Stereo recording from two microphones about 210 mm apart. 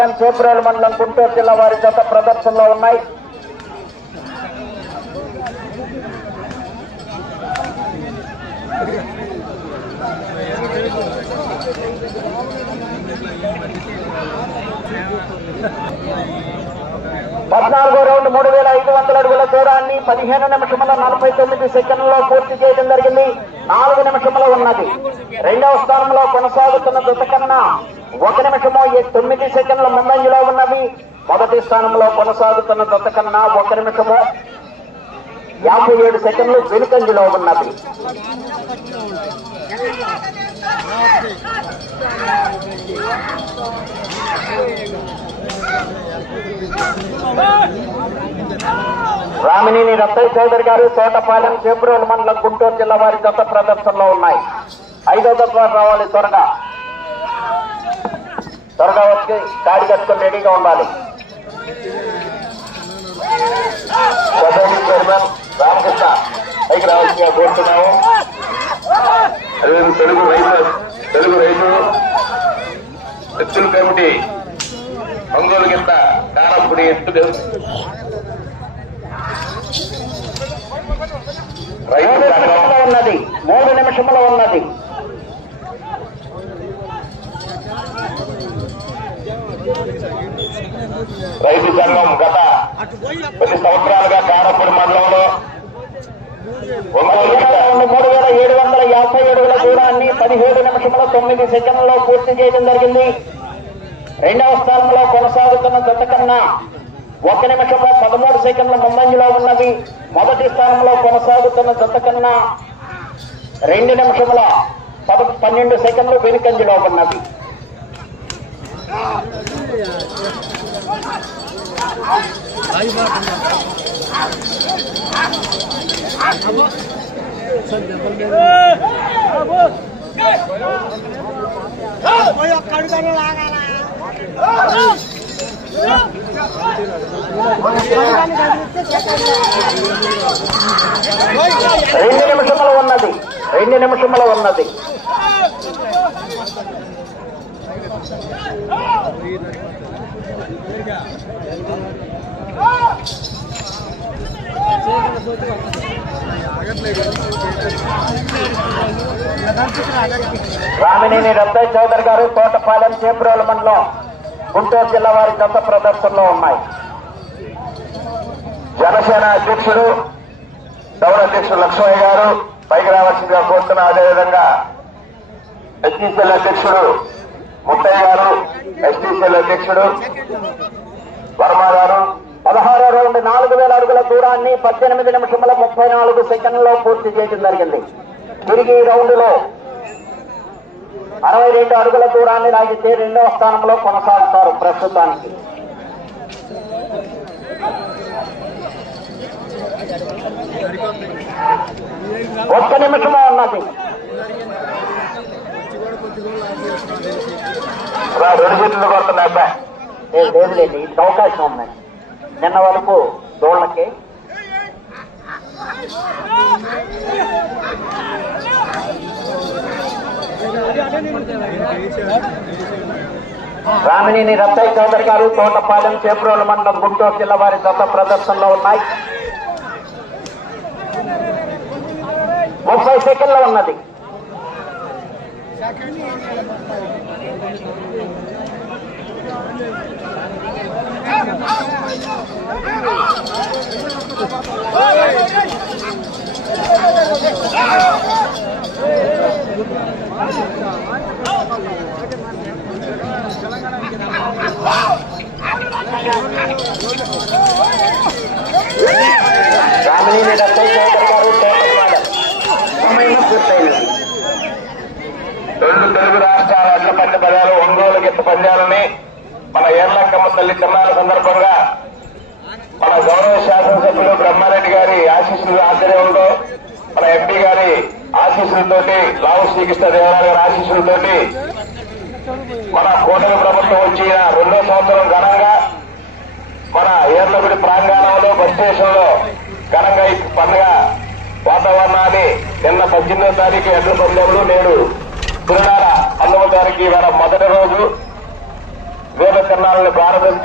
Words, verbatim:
చేబ్రోలు మండలం గుంటూరు జిల్లా వారి జత ప్రదర్శనలో ఉన్నాయి. పద్నాలుగో రౌండ్ మూడు వేల ఐదు వందల అడుగుల దూరాన్ని పదిహేను నిమిషముల నలభై తొమ్మిది సెకండ్లలో పూర్తి చేయడం జరిగింది. నాలుగు నిమిషములు ఉన్నది. రెండవ స్థానంలో కొనసాగుతున్న జత కన్నా ఒక నిమిషము తొమ్మిది సెకండ్ల ముందంజలో ఉన్నవి. మొదటి స్థానంలో కొనసాగుతున్న జత కన్నా ఒక నిమిషము యాభై ఏడు సెకండ్లు వెనుకంజలో ఉన్నవి. రామినేని రత్తయ్య చౌదరి గారు తోటపాలెం చేబ్రోలు మండలం గుంటూరు జిల్లా వారి జత ప్రదర్శనలో ఉన్నాయి. ఐదో జత రావాలి. త్వరగా త్వరగా వచ్చి గాడి కట్టుకుని రెడీగా ఉండాలి. చైర్మన్ రామకృష్ణ పైకి రావాల్సిందిగా కోరుతున్నాము. అదే తెలుగు రైతు తెలుగు రైతు ఎత్తుల కమిటీ ఒంగోలు కింద కారంపూడి ఎత్తు రైతు ఉన్నది. మూడు నిమిషముల ఉన్నది. రైతు సంఘం గత పది సంవత్సరాలుగా కారంపూడి మండలంలో మూడు వేల ఏడు వందల యాభై అడుగుల దూరాన్ని పదిహేడు నిమిషముల తొమ్మిది సెకండ్లలో పూర్తి చేయడం జరిగింది. రెండవ స్థానంలో కొనసాగుతున్న జత కన్నా ఒక నిమిషంలో పదమూడు సెకండ్ల ముందంజలో ఉన్నవి. మొదటి స్థానంలో కొనసాగుతున్న జత కన్నా రెండు నిమిషముల పద పన్నెండు సెకండ్లు వెనుకంజలో ఉన్నవి. రెండు నిమిషములు ఉన్నది. రెండు నిమిషములు ఉన్నది. రామినేని రత్తయ్య చౌదరి గారు తోటపాలెం చేబ్రోలు మండలం గుంటూరు జిల్లా వారి జత ప్రదర్శనలో ఉన్నాయి. జనసేన అధ్యక్షుడు గౌరవ అధ్యక్షుడు లక్ష్మయ్య గారు పైకి రావాల్సిందిగా కోరుతున్నా. అదేవిధంగా ఎస్టీసీఎల్ అధ్యక్షుడు ముత్తయ్య గారు, ఎస్టీసీఎల్ అధ్యక్షుడు వర్మ గారు. పదహారో రౌండ్ నాలుగు వేల అడుగుల దూరాన్ని పద్దెనిమిది నిమిషముల ముప్పై నాలుగు సెకండ్లలో పూర్తి చేయడం జరిగింది. తిరిగి ఈ రౌండ్ లో అరవై రెండు అడుగుల దూరాన్ని లాగితే రెండవ స్థానంలో కొనసాగుతారు ప్రస్తుతానికి. ఒక్క నిమిషమే ఉన్నది. రెండు సీట్లు కొడుతున్నాయి అబ్బాయి. లేదు లేదు, ఇంత అవకాశం ఉన్నాయి. నిన్న వరకు దోళ్లకి రామినేని రత్తయ్య చౌదరి గారు, తోటపాలెం, చేబ్రోలు మండలం, గుంటూరు జిల్లా వారి గత ప్రదర్శనలో ఉన్నాయి. ముప్పై సెకండ్లో ఉన్నది. రామినేని రత్తయ్య చౌదరి గారు, సమయం పూర్తయినది. రెండు తెలుగు రాష్ట్రాల అట్ల పంట పదాలు ఒంగోలు గిత్త పందాలని మన ఏర్లక్కమ్మ తల్లి తిరునాళ్ళ సందర్భంగా మన గౌరవ శాసనసభ్యులు బ్రహ్మారెడ్డి గారి ఆశీస్సుల ఆధ్వర్యంలో, మన ఎంపీ గారి ఆశీస్సులతోటి, లావు శ్రీకృష్ణదేవరాయ గారి ఆశీస్సులతోటి మన కూటమి ప్రభుత్వం వచ్చిన రెండో సంవత్సరం ఘనంగా మన ఏర్లగుడి ప్రాంగణంలో బస్ స్టేషన్ లో ఘనంగా ఈ పండుగ వాతావరణాన్ని నిన్న పద్దెనిమిదో తారీఖు ఎడ్ల పందెములు, నేడు తిరునాళ్ళ పంతొమ్మిదో తారీఖు ఇవాళ మొదటి రోజు వేద తిరునాళ్ళని ప్రారంభించి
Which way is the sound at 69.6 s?
60° left (ahead or behind).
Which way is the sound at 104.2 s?
35° left (ahead or behind).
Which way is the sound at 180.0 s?
40° left (ahead or behind).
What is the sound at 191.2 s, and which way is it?
A man's voice, 15° right (ahead or behind).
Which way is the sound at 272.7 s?
30° left (ahead or behind).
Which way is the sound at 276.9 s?
30° left (ahead or behind).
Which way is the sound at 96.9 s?
35° left (ahead or behind).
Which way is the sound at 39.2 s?
Centre (ahead or behind).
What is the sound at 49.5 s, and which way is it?
A man's voice, 5° right (ahead or behind).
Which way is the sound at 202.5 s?
10° right (ahead or behind).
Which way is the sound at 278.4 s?
30° left (ahead or behind).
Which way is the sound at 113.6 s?
35° left (ahead or behind).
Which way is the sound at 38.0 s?
40° left (ahead or behind).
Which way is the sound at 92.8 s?
50° right (ahead or behind).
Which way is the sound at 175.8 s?
15° right (ahead or behind).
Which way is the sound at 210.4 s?
5° right (ahead or behind).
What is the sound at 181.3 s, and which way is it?
A man's voice, 15° right (ahead or behind).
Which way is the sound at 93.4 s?
35° left (ahead or behind).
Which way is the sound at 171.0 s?
15° right (ahead or behind).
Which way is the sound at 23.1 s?
15° right (ahead or behind).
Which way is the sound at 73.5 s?
55° left (ahead or behind).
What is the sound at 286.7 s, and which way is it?
A man's voice, 30° left (ahead or behind).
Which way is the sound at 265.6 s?
60° left (ahead or behind).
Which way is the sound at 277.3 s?
30° left (ahead or behind).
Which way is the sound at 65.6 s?
20° left (ahead or behind).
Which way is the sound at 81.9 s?
50° left (ahead or behind).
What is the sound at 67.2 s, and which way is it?
Speech, 35° left (ahead or behind).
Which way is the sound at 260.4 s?
35° left (ahead or behind).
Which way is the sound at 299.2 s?
30° left (ahead or behind).